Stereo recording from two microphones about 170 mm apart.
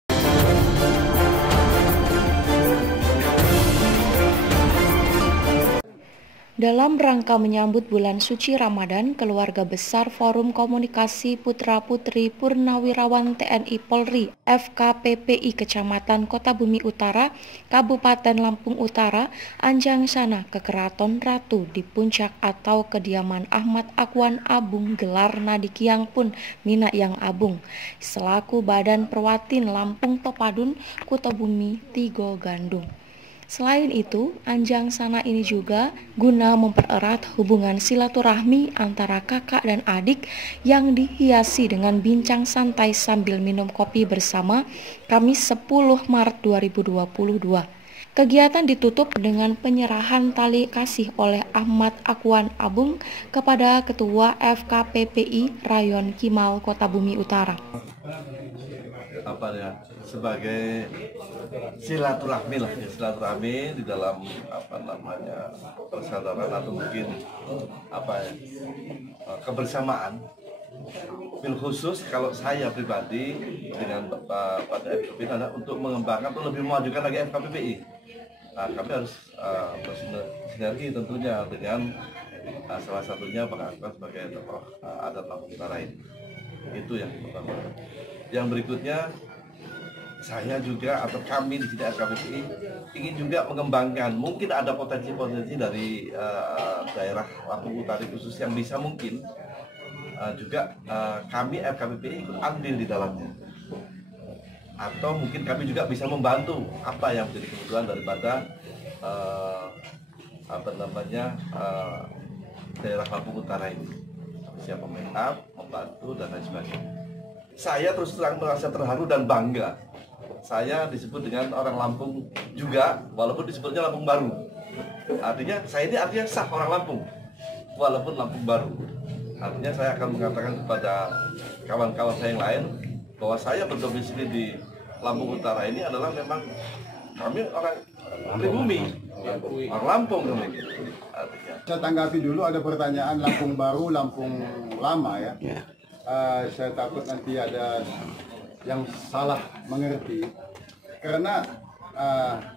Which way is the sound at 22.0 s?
55° right (ahead or behind).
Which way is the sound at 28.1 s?
60° right (ahead or behind).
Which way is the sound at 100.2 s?
Centre (ahead or behind).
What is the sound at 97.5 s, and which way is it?
Speech, centre (ahead or behind).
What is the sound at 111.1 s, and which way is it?
A man's voice, centre (ahead or behind).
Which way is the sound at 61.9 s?
Centre (ahead or behind).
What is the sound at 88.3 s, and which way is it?
Speech, centre (ahead or behind).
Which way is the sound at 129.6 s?
Centre (ahead or behind).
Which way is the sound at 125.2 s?
Centre (ahead or behind).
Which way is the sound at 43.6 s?
60° right (ahead or behind).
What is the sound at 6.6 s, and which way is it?
A woman's voice, 50° right (ahead or behind).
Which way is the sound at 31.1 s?
55° right (ahead or behind).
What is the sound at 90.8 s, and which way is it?
Speech, centre (ahead or behind).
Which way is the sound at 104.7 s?
Centre (ahead or behind).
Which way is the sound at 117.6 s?
Centre (ahead or behind).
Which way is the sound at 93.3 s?
Centre (ahead or behind).